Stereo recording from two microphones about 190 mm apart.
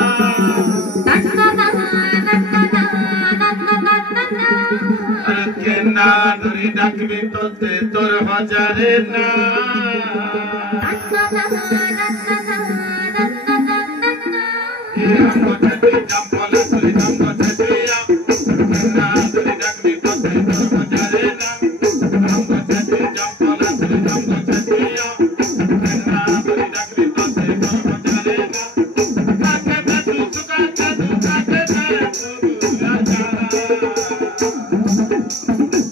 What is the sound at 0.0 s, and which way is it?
Music, 65° right (ahead or behind).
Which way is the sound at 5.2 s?
65° right (ahead or behind).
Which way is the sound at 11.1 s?
60° right (ahead or behind).